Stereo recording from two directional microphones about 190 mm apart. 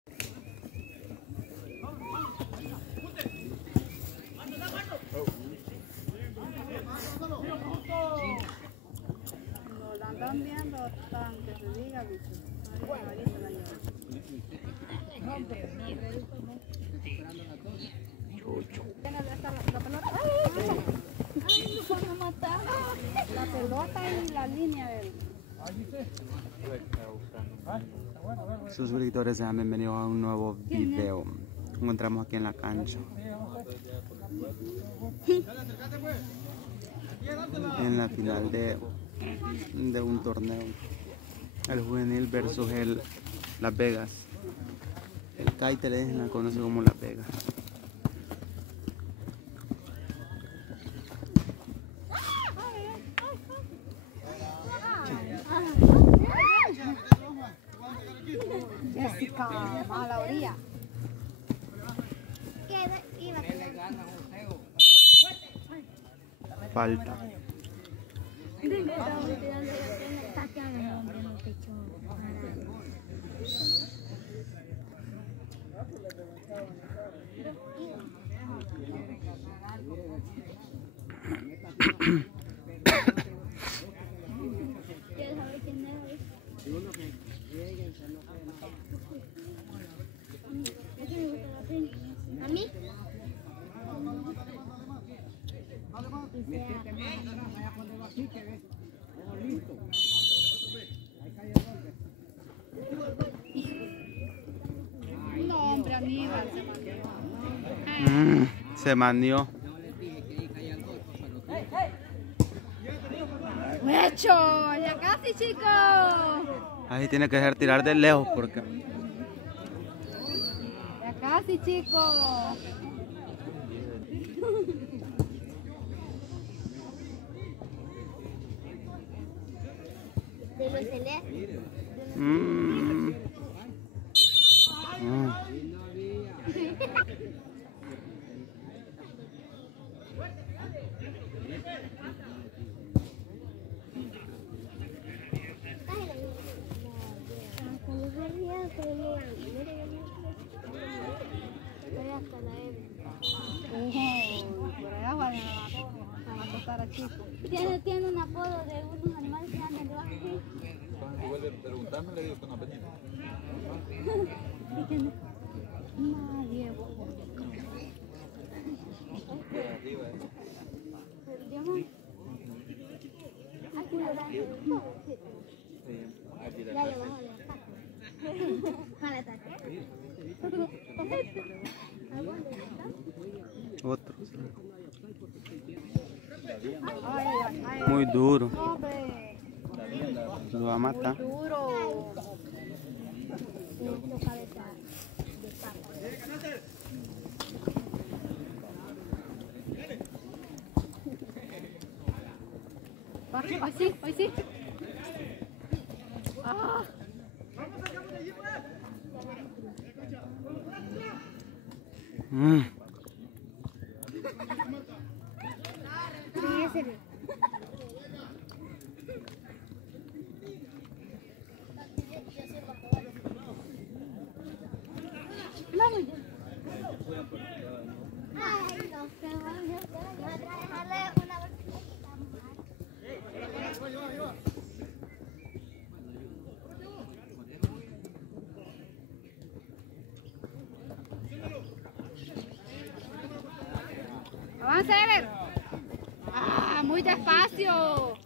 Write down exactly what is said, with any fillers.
Están viendo tan que se diga, bicho. Bueno, ahí se la llevan. Chucho. ¿Tiene esta la pelota? ¡Ay! ¡Ay, nos van a matar! La pelota y la línea del... Sus suscriptores, sean bienvenidos a un nuevo video. Nos encontramos aquí en la cancha. En la final de, de un torneo. El juvenil versus el Las Vegas. El Kaitere la conoce como Las Vegas. Jessica, a la orilla. Falta. ¿A mí? Métete más atrás, allá cuando va aquí, que ves. Oh, listo. Ahí cae el golpe. No, hombre, Aníbal se mandió. Mm, se mandió. ¡Hecho! ¡Ya casi, chicos! Ahí tiene que dejar tirar de lejos porque... ¡Ya casi, chicos! De los celestes. Mm. Mm. Tiene, tiene un apodo de unos animales que andan debajo aquí. Cuando vuelve a preguntarme, le digo que no venía. Nadie. Ya llevamos al ataque. Otro. Muy duro. Lo va a matar. Duro. Hoy sí, hoy sí. Ah. Mm. Avance, Ever. Ah, muy despacio.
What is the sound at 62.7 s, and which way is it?
Children playing, 40° right (ahead or behind).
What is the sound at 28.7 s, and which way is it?
Speech, 15° right (ahead or behind).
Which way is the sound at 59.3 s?
5° right (ahead or behind).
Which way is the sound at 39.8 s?
20° right (ahead or behind).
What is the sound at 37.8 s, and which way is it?
Speech, 15° right (ahead or behind).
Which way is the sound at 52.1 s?
30° right (ahead or behind).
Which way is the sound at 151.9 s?
30° right (ahead or behind).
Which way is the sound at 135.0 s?
15° left (ahead or behind).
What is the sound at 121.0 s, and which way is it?
Speech, 35° right (ahead or behind).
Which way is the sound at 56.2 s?
50° right (ahead or behind).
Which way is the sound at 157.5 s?
35° right (ahead or behind).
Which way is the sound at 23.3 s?
25° right (ahead or behind).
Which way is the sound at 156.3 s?
35° right (ahead or behind).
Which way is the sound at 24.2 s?
15° right (ahead or behind).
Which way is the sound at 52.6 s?
45° right (ahead or behind).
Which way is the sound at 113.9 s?
40° right (ahead or behind).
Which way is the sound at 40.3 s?
40° right (ahead or behind).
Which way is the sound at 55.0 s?
50° right (ahead or behind).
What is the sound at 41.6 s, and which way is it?
Speech, 15° right (ahead or behind).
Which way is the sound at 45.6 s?
20° right (ahead or behind).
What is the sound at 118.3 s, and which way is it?
A man's voice, 10° right (ahead or behind).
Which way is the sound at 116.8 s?
Centre (ahead or behind).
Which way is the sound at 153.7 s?
35° right (ahead or behind).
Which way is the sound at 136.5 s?
50° right (ahead or behind).